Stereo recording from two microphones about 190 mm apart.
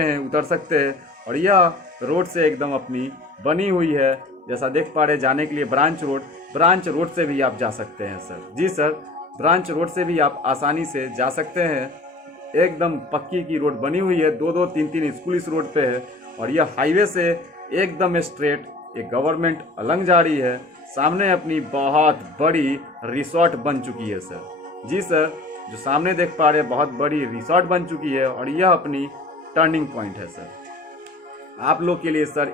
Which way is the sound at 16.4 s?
40° right (ahead or behind).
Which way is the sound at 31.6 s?
40° right (ahead or behind).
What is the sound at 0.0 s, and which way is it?
Speech, 45° right (ahead or behind).